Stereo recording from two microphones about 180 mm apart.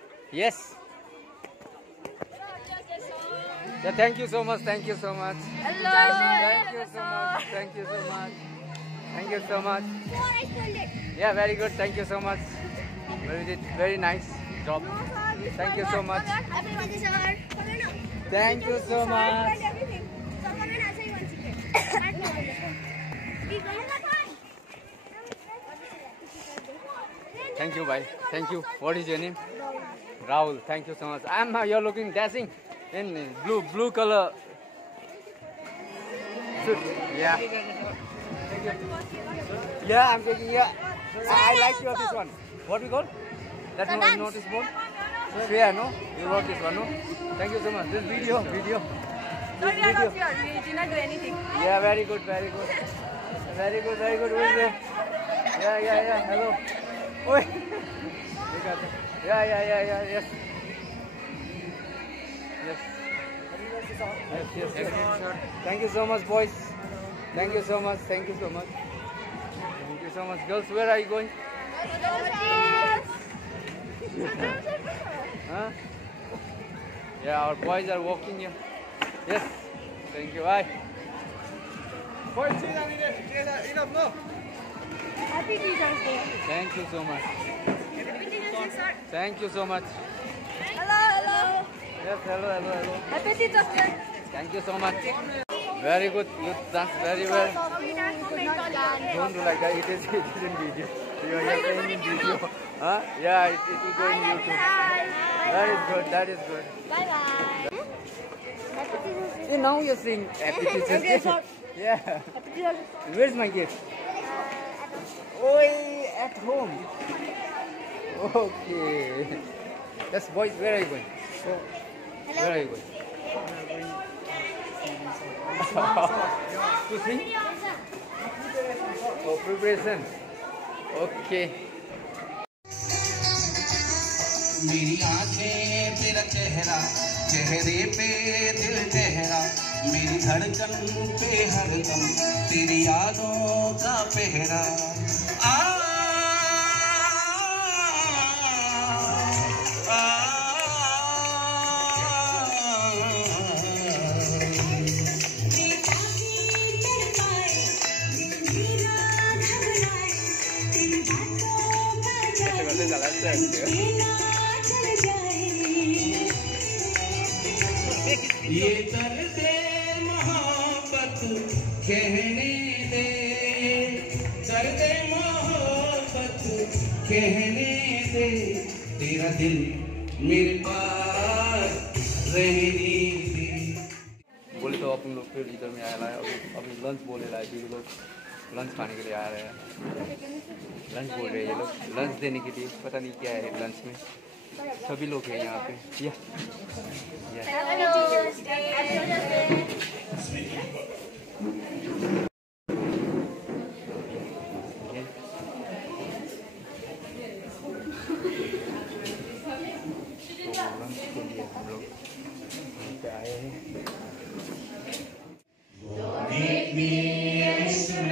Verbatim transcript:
Yes. Yeah, thank you so much. Thank you so much. Hello. Thank you so much. Thank you so much. Thank you so much. Yeah, very good. Thank you so much. Very, very nice job. Thank you so much. Thank you so much. Thank you, bhai. Thank you. What is your name? Rahul. Thank you so much. I'm. Uh, you're looking dashing in blue, blue color suit. Yeah. Thank you. Yeah, I'm taking. Yeah. I, I like your this one. What we call? That no, notice board. Yeah, no. You wrote this one, no? Thank you so much. This video, video. This no, video. Not here. We did not do anything. Yeah, very good, very good, very good, very good. Yeah, yeah, yeah. Hello. Oi. Yeah, yeah, yeah, yeah, yes. Yes. Yes, yes, yes. Thank you so much, boys. Thank you so much. Thank you so much. Thank you so much. Girls, where are you going? Huh? Yeah, our boys are walking here. Yes. Thank you. Bye. Enough, no? Happy Teachers Day. Thank you so much. Happy Teachers Day, sir. Thank you so much. Hello, hello. Yes, hello, hello, hello. Happy Teachers Day. Thank you so much. Very good. You dance very well. Don't do like that. It is, it is in video. You are saying in video. Huh? Yeah, it, it will go in YouTube. That is good. That is good. Bye bye. Happy Teachers Day. Now you're saying Happy Teachers Day. Yeah. Happy Teachers Day. Where's my gift? Oi, at home. Okay. Yes, boys, where are you going? So, where are you going? To sing? Oh, preparation. Okay. मेरी आँखें तेरा चेहरा, चेहरे पे दिल चेहरा, मेरी धड़कन पे हरदम तेरी यादों का पहरा। आ, आ, ये दर्द मोहब्बत कहने दे, दर्द मोहब्बत कहने दे, तेरा दिल मेरे पास रहने दे। बोले तो अपन लोग फिर इधर में आया है, अभी अभी लंच बोले लाए भी लोग लंच खाने के लिए आ रहे हैं। लंच बोल रहे हैं ये लोग, लंच देने के लिए। पता नहीं क्या है लंच में, सभी लोग हैं यहाँ पे। या, या। हम लोग यहाँ पे आए हैं।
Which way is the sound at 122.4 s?
35° right (ahead or behind).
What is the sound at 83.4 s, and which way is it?
A man's voice, 65° right (ahead or behind).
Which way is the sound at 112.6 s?
Centre (ahead or behind).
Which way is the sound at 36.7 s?
15° right (ahead or behind).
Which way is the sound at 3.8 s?
Centre (ahead or behind).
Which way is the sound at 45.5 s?
10° left (ahead or behind).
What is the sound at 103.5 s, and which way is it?
Speech, 30° left (ahead or behind).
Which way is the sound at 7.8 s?
25° left (ahead or behind).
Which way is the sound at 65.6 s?
15° left (ahead or behind).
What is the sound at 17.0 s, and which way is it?
Speech, 55° right (ahead or behind).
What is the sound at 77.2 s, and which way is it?
Speech, 5° right (ahead or behind).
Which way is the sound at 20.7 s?
60° left (ahead or behind).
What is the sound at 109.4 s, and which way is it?
A woman's voice, 15° left (ahead or behind).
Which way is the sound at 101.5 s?
Centre (ahead or behind).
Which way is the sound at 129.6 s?
10° left (ahead or behind).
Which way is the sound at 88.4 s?
75° left (ahead or behind).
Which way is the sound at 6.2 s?
20° left (ahead or behind).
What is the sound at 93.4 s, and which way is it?
Speech, 50° right (ahead or behind).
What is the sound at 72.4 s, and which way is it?
Speech, 10° left (ahead or behind).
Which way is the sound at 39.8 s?
15° left (ahead or behind).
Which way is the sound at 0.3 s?
5° left (ahead or behind).